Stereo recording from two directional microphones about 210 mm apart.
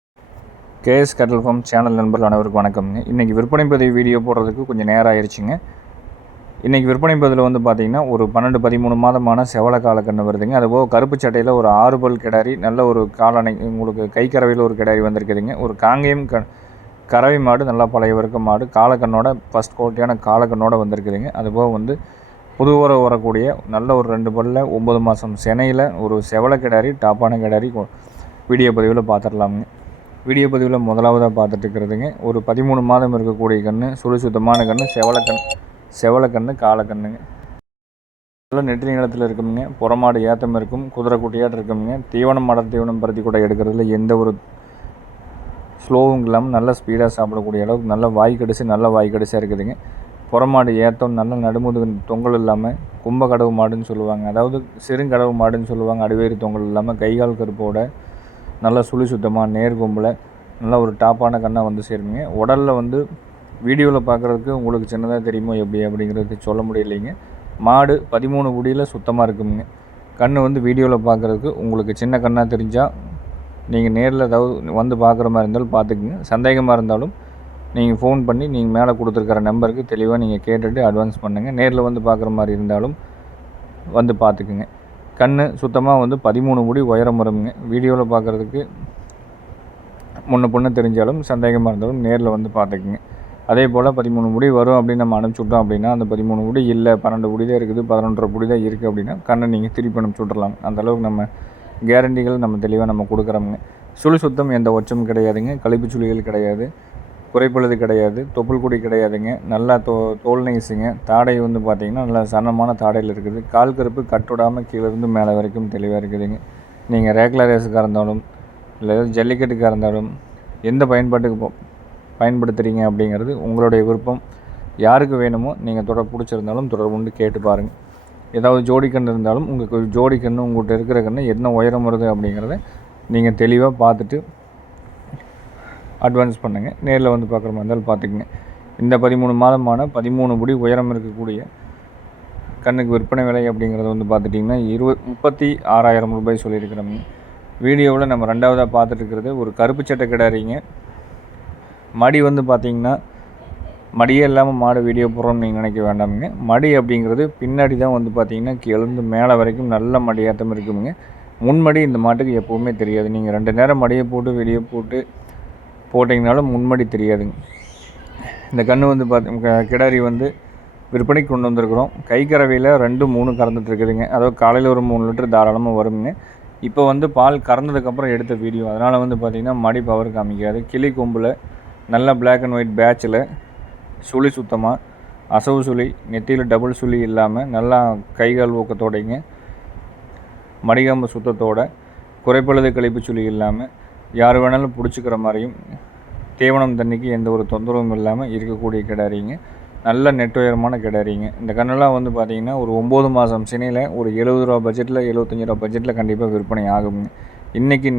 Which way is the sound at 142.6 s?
10° right (ahead or behind).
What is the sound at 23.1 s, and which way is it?
Speech, 15° right (ahead or behind).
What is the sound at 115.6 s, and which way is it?
A man's voice, 10° right (ahead or behind).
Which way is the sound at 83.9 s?
5° right (ahead or behind).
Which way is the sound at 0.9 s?
10° right (ahead or behind).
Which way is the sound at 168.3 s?
15° right (ahead or behind).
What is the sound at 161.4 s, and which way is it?
Speech, 10° left (ahead or behind).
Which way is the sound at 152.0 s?
Centre (ahead or behind).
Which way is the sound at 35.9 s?
15° right (ahead or behind).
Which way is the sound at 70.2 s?
10° right (ahead or behind).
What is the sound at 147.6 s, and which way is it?
A man's voice, 5° right (ahead or behind).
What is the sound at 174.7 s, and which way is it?
A man's voice, 5° left (ahead or behind).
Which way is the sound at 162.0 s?
5° right (ahead or behind).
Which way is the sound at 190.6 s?
5° right (ahead or behind).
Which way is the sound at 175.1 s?
10° right (ahead or behind).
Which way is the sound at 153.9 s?
Centre (ahead or behind).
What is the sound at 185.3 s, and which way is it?
Speech, 5° right (ahead or behind).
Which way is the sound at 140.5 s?
5° right (ahead or behind).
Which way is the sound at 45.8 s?
10° right (ahead or behind).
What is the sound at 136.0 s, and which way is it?
A man's voice, 10° right (ahead or behind).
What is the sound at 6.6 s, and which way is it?
Speech, 15° right (ahead or behind).